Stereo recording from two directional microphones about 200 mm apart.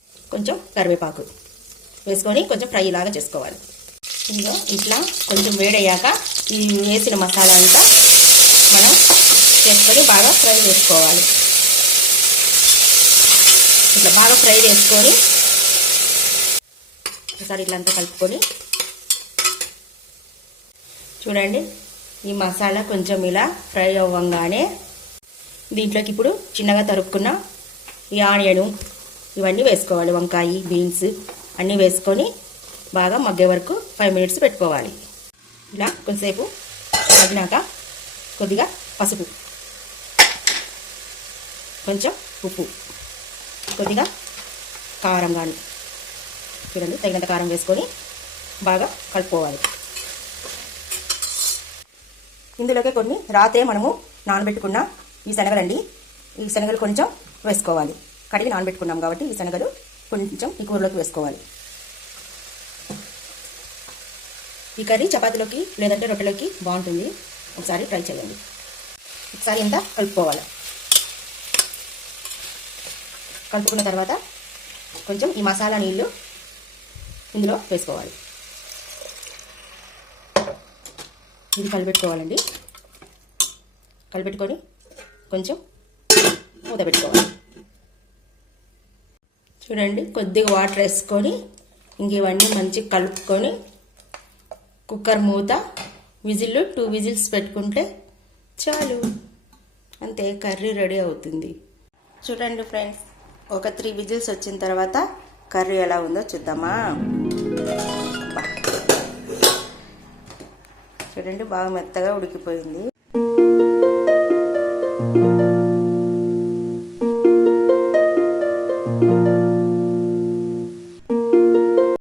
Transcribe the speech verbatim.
కొంచెం కరివేపాకు వేసుకొని కొంచెం ఫ్రై లాగా చేసుకోవాలి. ఇందులో ఇట్లా కొంచెం వేడయ్యాక ఈ వేసిన మసాలా అంతా మనం చేసుకొని బాగా ఫ్రై చేసుకోవాలి. ఇట్లా బాగా ఫ్రై చేసుకొని ఒకసారి ఇట్లా అంతా కలుపుకొని చూడండి. ఈ మసాలా కొంచెం ఇలా ఫ్రై అవ్వగానే దీంట్లోకి ఇప్పుడు చిన్నగా తరుక్కున్న ఈ ఆనియను ఇవన్నీ వేసుకోవాలి. వంకాయ, బీన్స్ అన్నీ వేసుకొని బాగా మగ్గే వరకు ఫైవ్ మినిట్స్ పెట్టుకోవాలి. ఇలా కొంతసేపు మగ్గినాక కొద్దిగా పసుపు, కొంచెం ఉప్పు, కొద్దిగా కారం కానీ చూడండి తగినంత కారం వేసుకొని బాగా కలుపుకోవాలి. ఇందులోకి కొన్ని రాత్రే మనము నానబెట్టుకున్న ఈ శనగలండి, ఈ శనగలు కొంచెం వేసుకోవాలి. కడిగి నానబెట్టుకున్నాం కాబట్టి ఈ శనగలు కొంచెం ఈ కూరలోకి వేసుకోవాలి. ఈ కర్రీ చపాతీలోకి లేదంటే రొట్టెలోకి బాగుంటుంది. ఒకసారి ట్రై చేయండి. ఒకసారి ఇంత కలుపుకోవాలి. కలుపుకున్న తర్వాత కొంచెం ఈ మసాలా నీళ్ళు ఇందులో వేసుకోవాలి. ఇది కలిపెట్టుకోవాలండి. కలిపెట్టుకొని కొంచెం మూత పెట్టుకోవాలి. చూడండి కొద్దిగా వాటర్ వేసుకొని ఇంక ఇవన్నీ మంచిగా కలుపుకొని కుక్కర్ మూత విజిల్ టూ విజిల్స్ పెట్టుకుంటే చాలు, అంతే కర్రీ రెడీ అవుతుంది. చూడండి ఫ్రెండ్స్, ఒక త్రీ విజిల్స్ వచ్చిన తర్వాత కర్రీ ఎలా ఉందో చూద్దామా. చూడండి బాగా మెత్తగా ఉడికిపోయింది.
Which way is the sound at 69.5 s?
20° left (ahead or behind).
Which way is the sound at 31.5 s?
30° left (ahead or behind).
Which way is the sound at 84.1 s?
25° left (ahead or behind).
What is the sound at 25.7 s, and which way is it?
Stir, 35° left (ahead or behind).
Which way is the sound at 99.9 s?
30° left (ahead or behind).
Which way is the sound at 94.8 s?
30° left (ahead or behind).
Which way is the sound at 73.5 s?
25° left (ahead or behind).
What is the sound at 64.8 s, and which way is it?
Frying, 30° left (ahead or behind).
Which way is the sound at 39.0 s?
30° left (ahead or behind).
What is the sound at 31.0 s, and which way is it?
Speech, 25° left (ahead or behind).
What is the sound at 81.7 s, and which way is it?
Speech, 25° left (ahead or behind).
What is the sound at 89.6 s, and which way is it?
A woman's voice, 30° left (ahead or behind).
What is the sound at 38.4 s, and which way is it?
Stir, 35° left (ahead or behind).